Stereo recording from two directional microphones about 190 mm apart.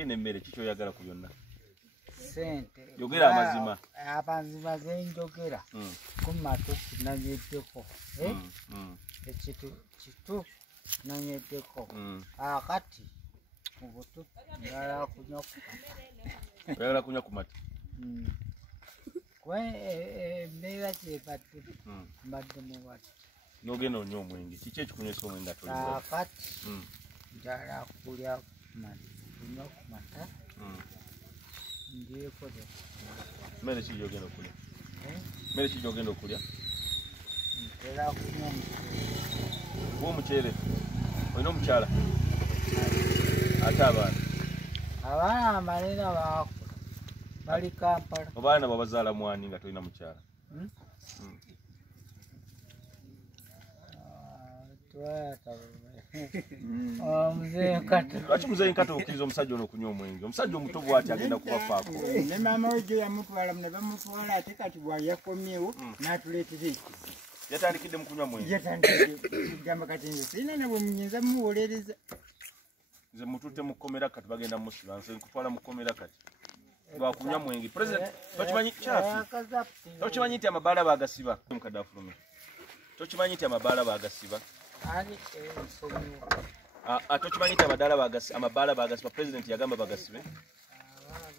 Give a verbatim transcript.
Emmere kicho yagala ku byonna. Sente. Yogera amazima. Abanzima zenjogera. Mm. Kumato nanyeddeko. Eh? Mm. Ekitu kitu nanyeddeko. Mm. Akati mubutu ngala kunywa kumata. Yagala kunywa kumata. Mm. Kwe mbera chepatu. Mm. Mbadde muwati. Nogenda onnyo omwenge. Kiki ekikunywesa omwenge atoli? Akati. Mm. Njala kulya kumata. Kunywa kumata. Mm. Ndiye kode. Mmere ki gyogenda okulya? Eh? Mmere ki gyogenda okulya? Ntera kunywa omuceere. Gwe omuceere? Olina omukyala? Ate abaana? Abaana amalina baakula. Bali Kampala. Abaana babazaala mwani nga tolina mukyala? Hmm? Hmm. Mzee Nkato. Lwaki Mzee Nkato okiriza omusajja ono okunywa omwenge? Omusajja omuto bw'ati agenda kubafaako. Ne maama we gye yamutwala ne bamutwala ate kati bw'ayakomyewo n'atuleetera eki. Yatandikidde mu kunywa mwenge? Yatandikidde kugamba kati nze sirina na bwe munyinza muwolereza. Nze mututte mu kkomera kati bagenda musiba nze nkutwala mu kkomera kati. Lwakunywa mwenge. President, tokimanyi kyafi? Tokimanyi nti amabaala baagasiba? Mukadafulume. Tokimanyi nti amabaala baagasiba? Ali ensonyi. Ah, tokimanyi nti amabaala baagasiba? President yagamba bagasibe?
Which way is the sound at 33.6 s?
15° left (ahead or behind).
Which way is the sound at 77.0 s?
10° left (ahead or behind).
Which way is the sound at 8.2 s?
20° left (ahead or behind).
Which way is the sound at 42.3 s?
40° left (ahead or behind).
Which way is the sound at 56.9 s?
5° right (ahead or behind).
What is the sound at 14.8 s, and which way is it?
Speech, centre (ahead or behind).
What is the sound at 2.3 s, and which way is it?
Speech, 10° right (ahead or behind).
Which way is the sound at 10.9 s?
10° right (ahead or behind).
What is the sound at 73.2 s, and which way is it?
Speech, 10° left (ahead or behind).